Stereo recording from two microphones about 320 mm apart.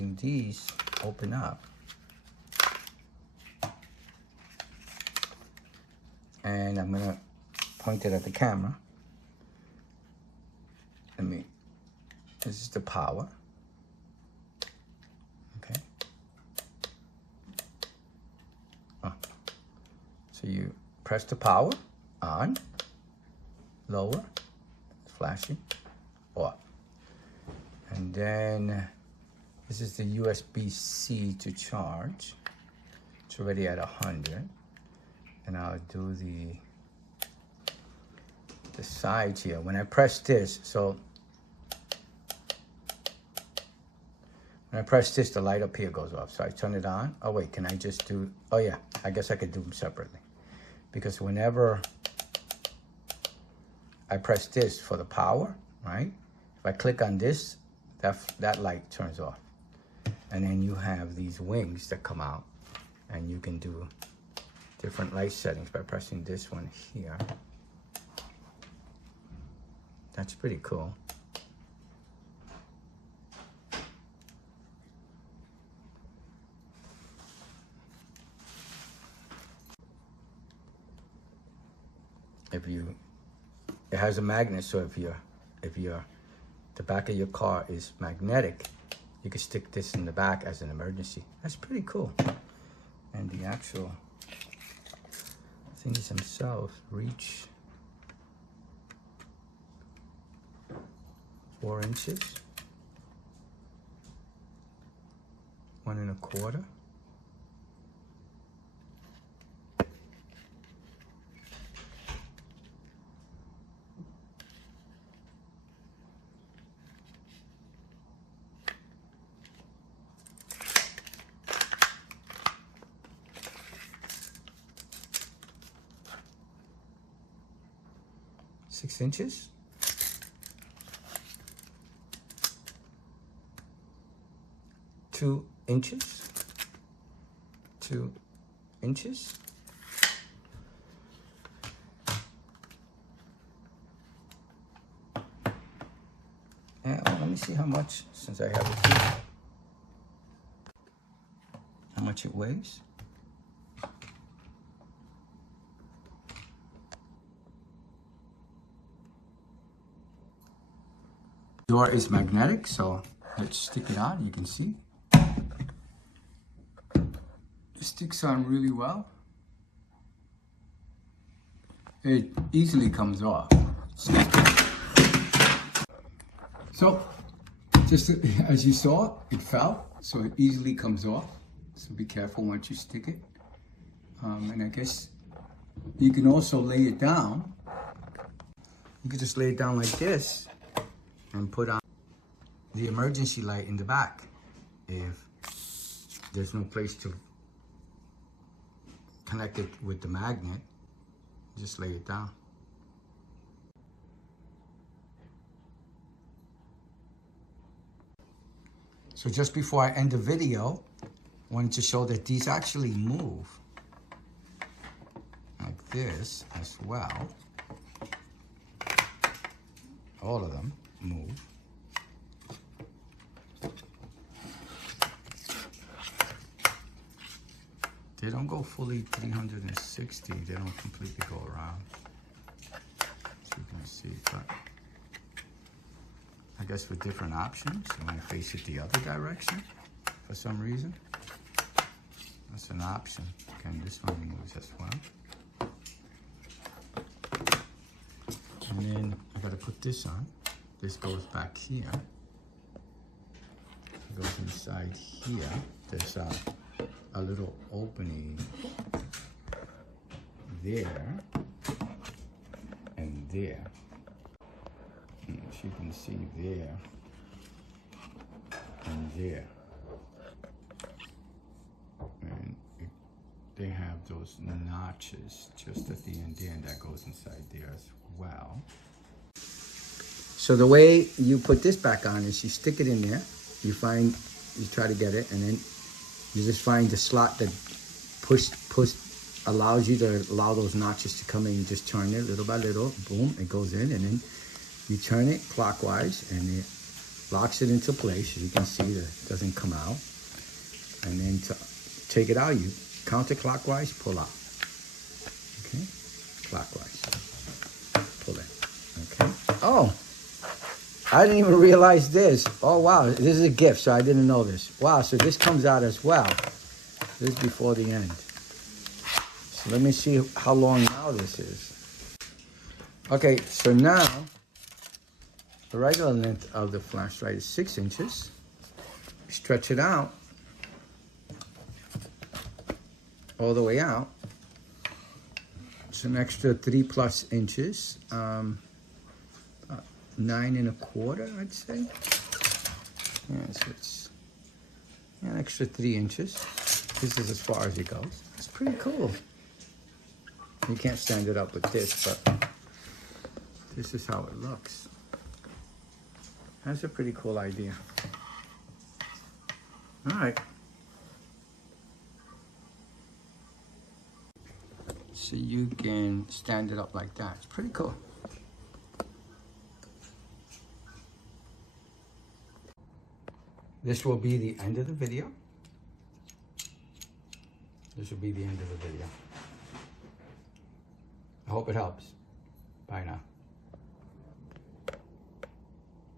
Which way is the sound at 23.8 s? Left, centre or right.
Centre.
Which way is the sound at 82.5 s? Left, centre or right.
Centre.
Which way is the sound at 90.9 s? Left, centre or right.
Centre.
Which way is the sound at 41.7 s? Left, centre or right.
Centre.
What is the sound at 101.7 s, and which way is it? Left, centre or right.
Speech, centre.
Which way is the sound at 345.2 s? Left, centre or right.
Centre.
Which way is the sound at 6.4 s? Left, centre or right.
Centre.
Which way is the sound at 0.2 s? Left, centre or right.
Centre.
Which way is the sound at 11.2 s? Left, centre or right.
Centre.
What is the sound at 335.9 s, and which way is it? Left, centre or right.
Speech, centre.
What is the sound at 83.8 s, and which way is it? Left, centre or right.
Speech, centre.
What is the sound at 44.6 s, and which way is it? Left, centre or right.
Speech, centre.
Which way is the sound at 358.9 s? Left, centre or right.
Centre.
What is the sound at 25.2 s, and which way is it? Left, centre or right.
Speech, centre.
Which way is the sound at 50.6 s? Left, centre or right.
Centre.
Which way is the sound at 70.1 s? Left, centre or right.
Centre.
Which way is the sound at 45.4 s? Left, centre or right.
Centre.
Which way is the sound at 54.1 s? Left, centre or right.
Centre.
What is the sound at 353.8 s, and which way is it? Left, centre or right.
Speech, centre.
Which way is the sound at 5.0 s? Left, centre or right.
Centre.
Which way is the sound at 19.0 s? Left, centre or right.
Centre.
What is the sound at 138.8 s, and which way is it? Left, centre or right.
Speech, centre.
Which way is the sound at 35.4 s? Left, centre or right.
Centre.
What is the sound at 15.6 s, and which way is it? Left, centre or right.
Scissors, centre.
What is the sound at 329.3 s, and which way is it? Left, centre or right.
Speech, centre.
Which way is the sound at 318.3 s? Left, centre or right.
Centre.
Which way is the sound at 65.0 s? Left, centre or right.
Centre.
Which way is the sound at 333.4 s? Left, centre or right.
Centre.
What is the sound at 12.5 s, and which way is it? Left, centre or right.
Speech, centre.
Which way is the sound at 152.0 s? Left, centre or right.
Centre.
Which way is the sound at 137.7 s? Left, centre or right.
Centre.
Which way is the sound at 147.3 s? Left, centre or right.
Centre.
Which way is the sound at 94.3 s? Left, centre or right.
Centre.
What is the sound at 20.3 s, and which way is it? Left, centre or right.
Speech, centre.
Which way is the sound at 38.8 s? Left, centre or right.
Centre.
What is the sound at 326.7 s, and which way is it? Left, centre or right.
Speech, centre.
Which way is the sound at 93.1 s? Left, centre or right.
Centre.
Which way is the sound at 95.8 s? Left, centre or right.
Centre.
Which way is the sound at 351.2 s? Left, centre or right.
Centre.